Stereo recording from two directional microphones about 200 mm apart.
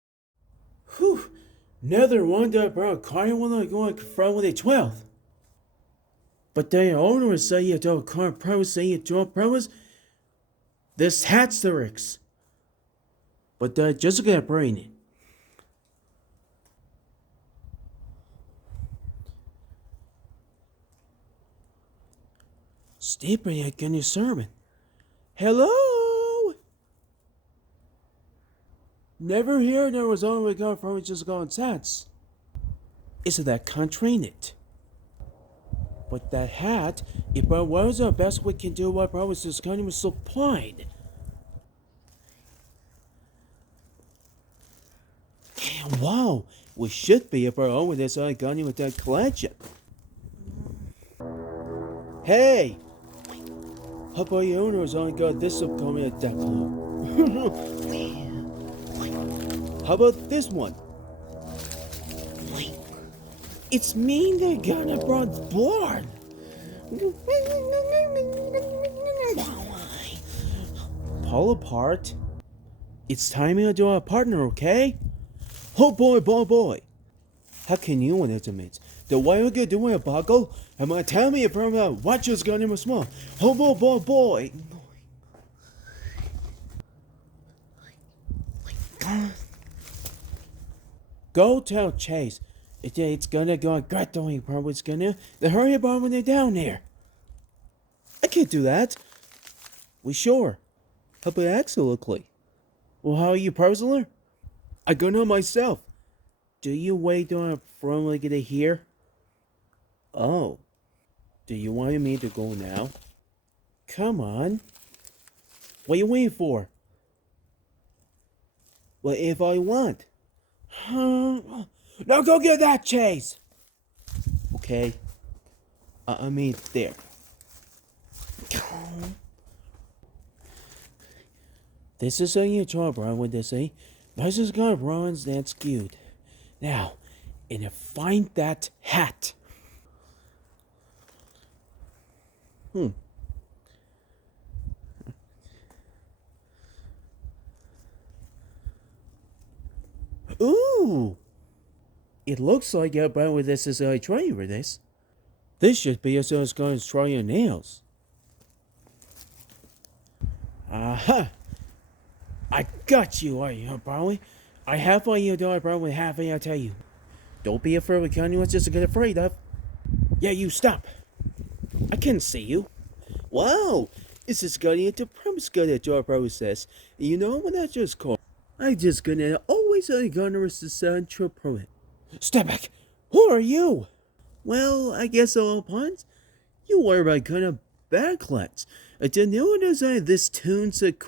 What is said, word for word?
Whew. Another one that brought car when going from the twelfth. But the owner say you don't car pro say you don't promise this hat's the Ricks. But uh, just get brain it. Stephen, you can you sermon. Hello? Never here there was only going from just going sats. Isn't that constrain it? But that hat, if it was the best we can do what I was just kind of supplied. And wow, we should be if our own with this uh, gunning with that collection. Hey! How about your owners only got this upcoming at that clue? How about this one? It's mean they're gonna brought born. Pull apart. It's time to do a partner, okay? Oh boy, boy, boy. How can you underestimate the way we get doing a buckle? Am I tell me from uh, what just got him a small? Oh boy, boy, boy. Go tell Chase. It, it's gonna go great doing probably it's gonna the hurry about when they're down there. I can't do that. We sure. How about absolutely? Well, how are you, Puzzler? I go know myself. Do you wait on a from like it here? Oh. Do you want me to go now? Come on. What are you waiting for? Well, if I want. Huh? Now go get that, Chase! Okay. Uh, I mean, there. This is a new job, right? What they say? This is gonna ruins that's cute. Now, and find that hat. Hmm. Ooh! It looks like about with this is a try for this. This should be as as going to try your nails. Aha! I got you, are you, Barley? I have what you do, Barley. Half I tell you. Don't be afraid. We can't. You just get afraid of. Yeah, you stop. I can't see you. Wow! This is going into promise good at your process. You know what I just called? I just gonna always uh, gonna resist central pro. Step back! Who are you? Well, I guess all puns. You are my kind of backlets. I didn't know design this tune's a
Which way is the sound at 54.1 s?
35° right (ahead or behind).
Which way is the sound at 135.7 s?
30° right (ahead or behind).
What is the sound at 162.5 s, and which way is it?
Speech, 35° right (ahead or behind).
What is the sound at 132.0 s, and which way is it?
Speech, 30° right (ahead or behind).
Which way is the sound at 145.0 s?
30° right (ahead or behind).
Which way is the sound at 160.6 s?
35° right (ahead or behind).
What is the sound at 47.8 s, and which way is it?
Speech, 35° right (ahead or behind).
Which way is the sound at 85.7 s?
50° right (ahead or behind).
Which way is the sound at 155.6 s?
30° right (ahead or behind).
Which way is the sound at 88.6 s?
35° right (ahead or behind).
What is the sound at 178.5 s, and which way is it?
Speech, 45° right (ahead or behind).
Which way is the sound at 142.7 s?
30° right (ahead or behind).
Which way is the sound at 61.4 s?
5° left (ahead or behind).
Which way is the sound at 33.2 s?
30° right (ahead or behind).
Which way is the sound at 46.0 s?
30° right (ahead or behind).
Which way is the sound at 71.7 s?
30° right (ahead or behind).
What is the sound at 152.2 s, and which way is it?
Speech, 45° right (ahead or behind).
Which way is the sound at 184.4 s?
45° right (ahead or behind).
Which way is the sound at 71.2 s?
35° right (ahead or behind).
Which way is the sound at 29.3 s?
25° right (ahead or behind).